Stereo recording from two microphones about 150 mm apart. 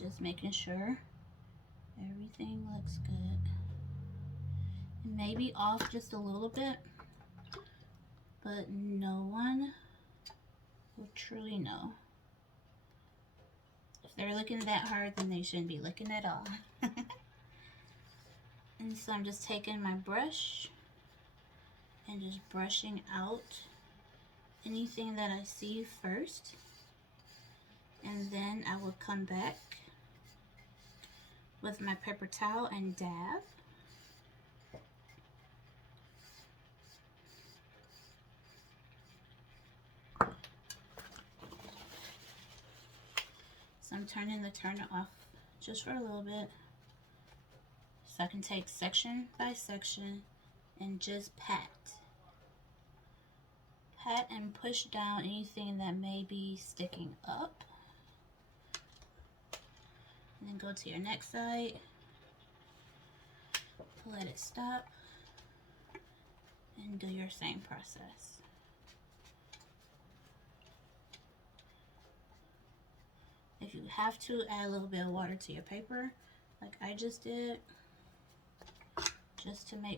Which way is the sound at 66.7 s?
55° right (ahead or behind).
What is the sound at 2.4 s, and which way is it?
A woman's voice, 55° right (ahead or behind).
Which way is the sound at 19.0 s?
55° right (ahead or behind).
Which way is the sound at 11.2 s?
55° right (ahead or behind).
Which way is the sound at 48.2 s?
55° right (ahead or behind).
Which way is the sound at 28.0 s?
55° right (ahead or behind).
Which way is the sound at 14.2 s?
55° right (ahead or behind).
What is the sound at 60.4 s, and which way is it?
Speech, 55° right (ahead or behind).